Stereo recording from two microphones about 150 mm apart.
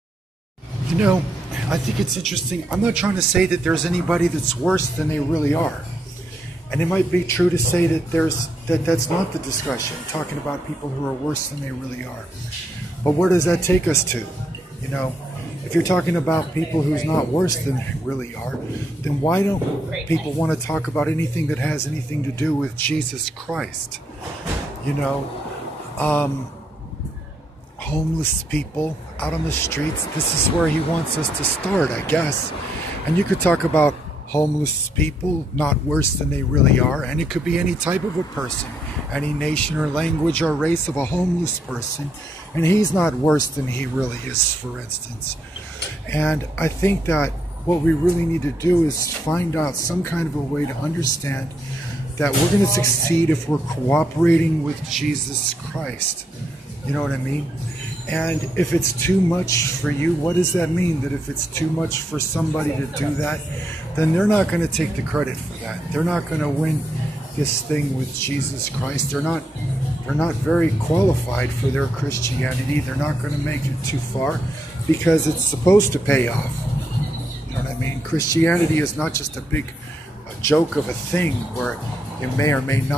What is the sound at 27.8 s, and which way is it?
Speech, 15° left (ahead or behind).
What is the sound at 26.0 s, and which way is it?
Speech, 10° left (ahead or behind).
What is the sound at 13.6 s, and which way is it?
A man's voice, 15° left (ahead or behind).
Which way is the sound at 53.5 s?
10° left (ahead or behind).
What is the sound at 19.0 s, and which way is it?
A man's voice, 15° left (ahead or behind).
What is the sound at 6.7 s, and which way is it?
A man's voice, 15° left (ahead or behind).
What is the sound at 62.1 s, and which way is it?
Speech, 5° left (ahead or behind).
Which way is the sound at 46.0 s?
15° left (ahead or behind).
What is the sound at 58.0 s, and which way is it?
Speech, 10° left (ahead or behind).